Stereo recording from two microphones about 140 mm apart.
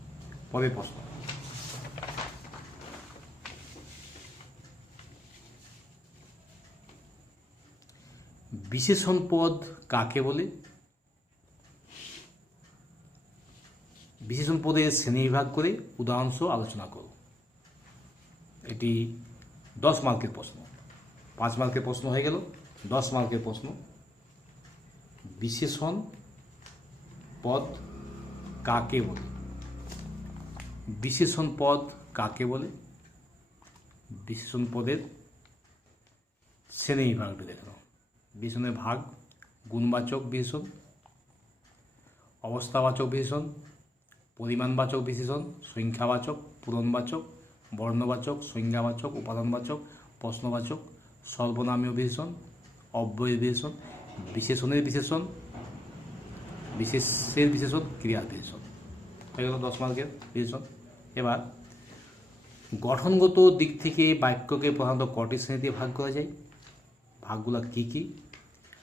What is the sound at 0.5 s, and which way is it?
A man's voice, 20° left (ahead or behind).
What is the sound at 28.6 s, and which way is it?
A man's voice, 15° left (ahead or behind).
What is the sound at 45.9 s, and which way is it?
Speech, 15° left (ahead or behind).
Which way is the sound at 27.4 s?
25° left (ahead or behind).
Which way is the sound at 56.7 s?
15° left (ahead or behind).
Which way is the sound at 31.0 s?
15° left (ahead or behind).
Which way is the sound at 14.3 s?
20° left (ahead or behind).